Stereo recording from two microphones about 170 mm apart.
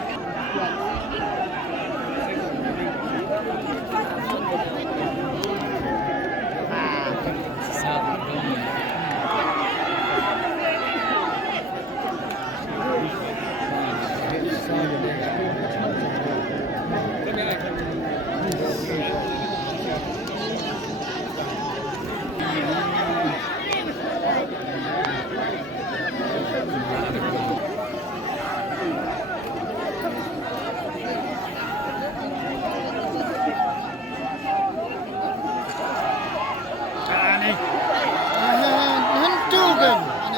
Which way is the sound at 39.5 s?
30° right (ahead or behind).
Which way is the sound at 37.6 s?
20° left (ahead or behind).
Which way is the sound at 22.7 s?
Centre (ahead or behind).